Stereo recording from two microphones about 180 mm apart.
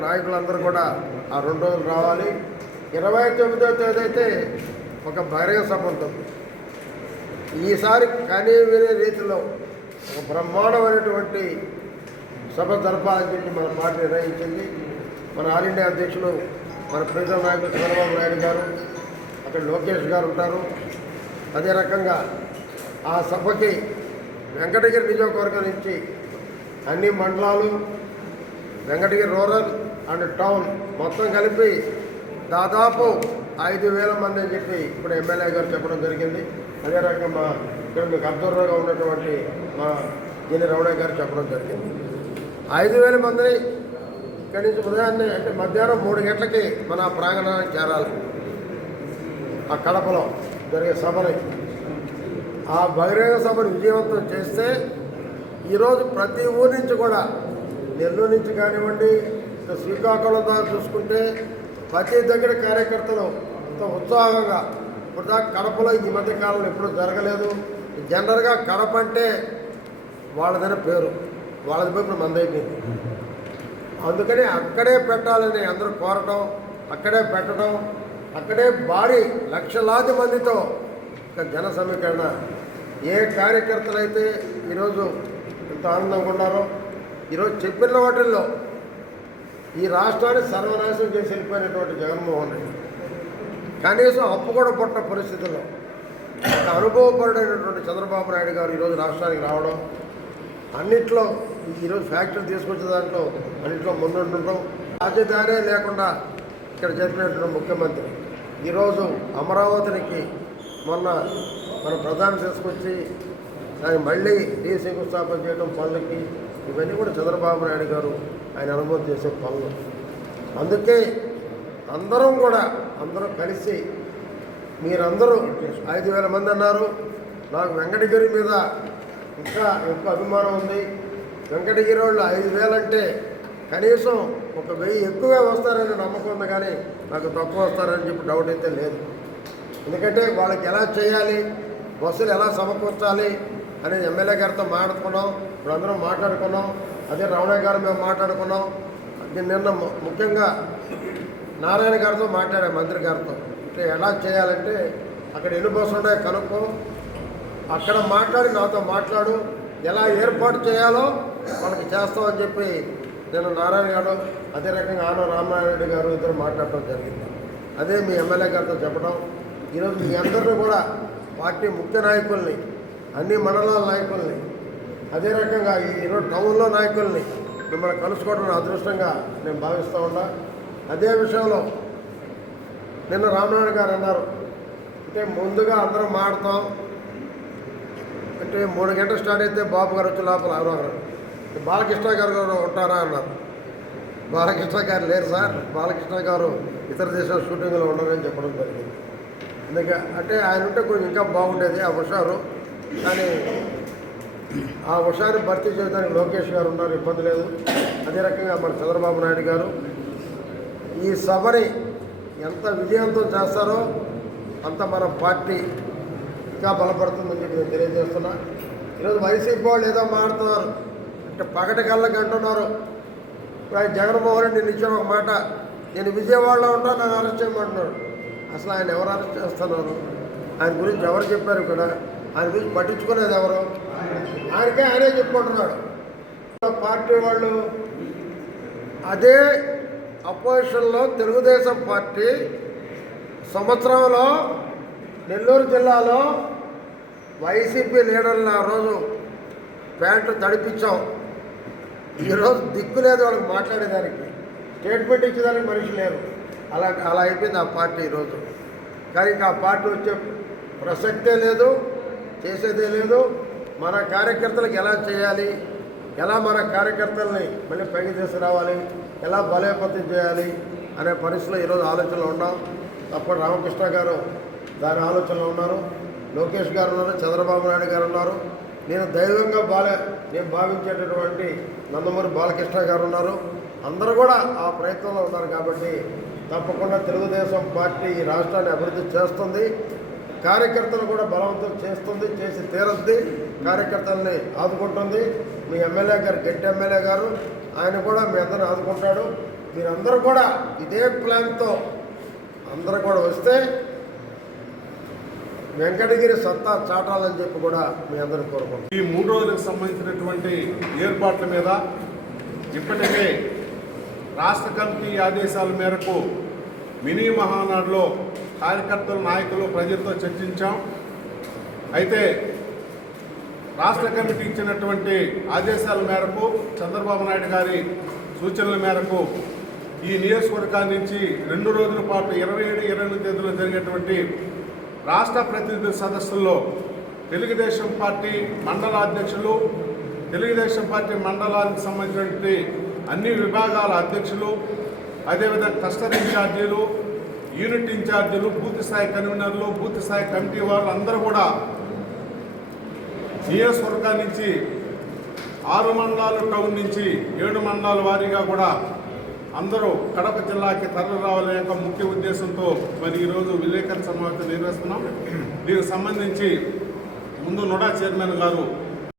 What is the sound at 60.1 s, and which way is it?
A man's voice, 15° right (ahead or behind).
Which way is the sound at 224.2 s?
15° right (ahead or behind).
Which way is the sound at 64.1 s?
15° right (ahead or behind).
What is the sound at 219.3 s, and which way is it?
A man's voice, 45° right (ahead or behind).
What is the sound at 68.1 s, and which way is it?
A man's voice, 15° right (ahead or behind).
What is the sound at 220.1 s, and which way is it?
A man's voice, 20° right (ahead or behind).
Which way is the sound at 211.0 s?
15° right (ahead or behind).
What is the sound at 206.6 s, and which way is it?
A man's voice, 15° right (ahead or behind).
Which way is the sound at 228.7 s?
15° right (ahead or behind).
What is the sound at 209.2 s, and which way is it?
A man's voice, 10° right (ahead or behind).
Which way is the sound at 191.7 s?
30° right (ahead or behind).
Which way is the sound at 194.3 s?
30° right (ahead or behind).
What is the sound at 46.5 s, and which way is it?
A man's voice, 30° right (ahead or behind).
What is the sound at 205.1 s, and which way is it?
A man's voice, 35° right (ahead or behind).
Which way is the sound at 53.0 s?
15° right (ahead or behind).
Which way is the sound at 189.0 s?
30° right (ahead or behind).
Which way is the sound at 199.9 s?
35° right (ahead or behind).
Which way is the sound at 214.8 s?
15° right (ahead or behind).